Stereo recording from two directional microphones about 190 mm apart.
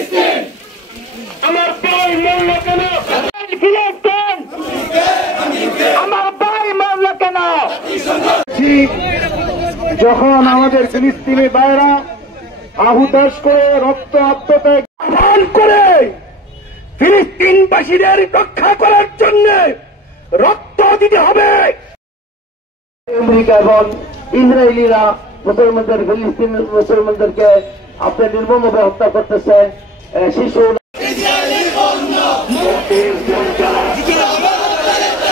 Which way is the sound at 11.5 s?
50° left (ahead or behind).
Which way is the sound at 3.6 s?
40° left (ahead or behind).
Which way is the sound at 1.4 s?
60° left (ahead or behind).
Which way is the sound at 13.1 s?
45° left (ahead or behind).